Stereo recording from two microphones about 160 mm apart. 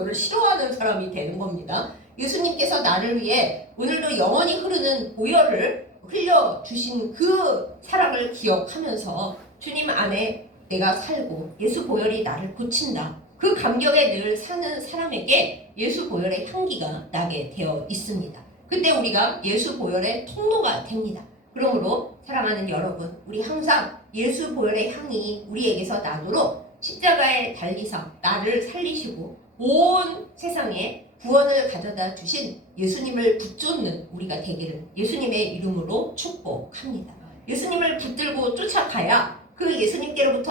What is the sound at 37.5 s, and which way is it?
A woman's voice, 50° right (ahead or behind).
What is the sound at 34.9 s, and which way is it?
A woman's voice, 50° right (ahead or behind).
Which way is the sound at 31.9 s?
50° right (ahead or behind).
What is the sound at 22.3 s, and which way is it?
A woman's voice, 50° right (ahead or behind).